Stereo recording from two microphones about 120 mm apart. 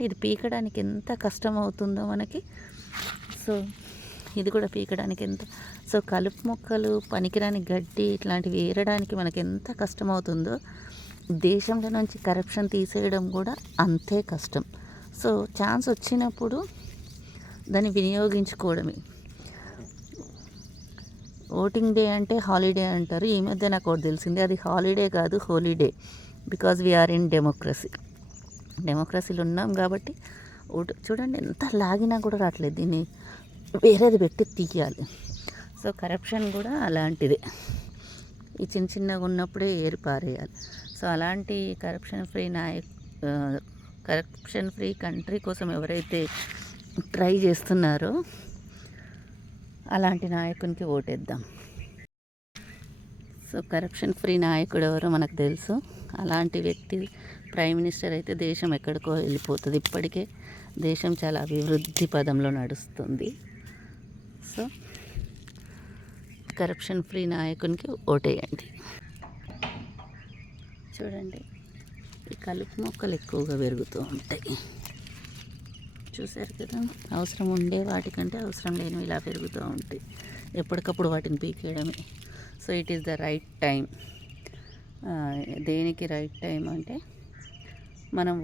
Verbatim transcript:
ఇది పీకడానికి ఎంత కష్టం అవుతుందో మనకి. సో ఇది కూడా పీకడానికి ఎంత, సో కలుపు మొక్కలు, పనికిరాని గడ్డి ఇట్లాంటివి ఏరడానికి మనకి ఎంత కష్టం అవుతుందో దేశంలో నుంచి కరప్షన్ తీసేయడం కూడా అంతే కష్టం. సో ఛాన్స్ వచ్చినప్పుడు దాన్ని వినియోగించుకోవడమే. ఓటింగ్ డే అంటే హాలిడే అంటారు. ఈ మధ్య నాకు ఒకటి తెలిసింది, అది హాలిడే కాదు, holiday. Because we are in democracy. డెమోక్రసీలో ఉన్నాం కాబట్టి ఓటు చూడండి ఎంత లాగినా కూడా రావట్లేదు. దీన్ని వేరేది పెట్టి తీయాలి. సో కరప్షన్ కూడా అలాంటిదే. ఈ చిన్న చిన్నగా ఉన్నప్పుడే ఏరి పారేయాలి. సో అలాంటి corruption free Naik corruption free country కోసం ఎవరైతే ట్రై చేస్తున్నారో అలాంటి నాయకునికి ఓటేద్దాం. సో కరప్షన్ ఫ్రీ నాయకుడు ఎవరో మనకు తెలుసు. అలాంటి వ్యక్తి ప్రైమ్ మినిస్టర్ అయితే దేశం ఎక్కడికో వెళ్ళిపోతుంది. ఇప్పటికే దేశం చాలా అభివృద్ధి పదంలో నడుస్తుంది. సో కరప్షన్ ఫ్రీ నాయకునికి ఓటేయండి. చూడండి ఈ కలుపు మొక్కలు ఎక్కువగా పెరుగుతూ ఉంటాయి. చూసారు కదా, అవసరం ఉండే వాటికంటే అవసరం లేనివి ఇలా పెరుగుతూ ఉంటాయి. ఎప్పటికప్పుడు వాటిని పీకేయడమే. So it is the right time. దేనికి రైట్ టైం అంటే మనం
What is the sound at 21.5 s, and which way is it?
Speech, 25° left (ahead or behind).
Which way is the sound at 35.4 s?
20° left (ahead or behind).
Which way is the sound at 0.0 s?
15° left (ahead or behind).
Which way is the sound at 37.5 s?
30° left (ahead or behind).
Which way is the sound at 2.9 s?
40° right (ahead or behind).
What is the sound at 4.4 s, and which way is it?
Speech, 15° left (ahead or behind).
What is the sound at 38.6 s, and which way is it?
A woman's voice, 20° left (ahead or behind).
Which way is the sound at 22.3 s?
25° left (ahead or behind).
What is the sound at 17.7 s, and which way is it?
Speech, 25° left (ahead or behind).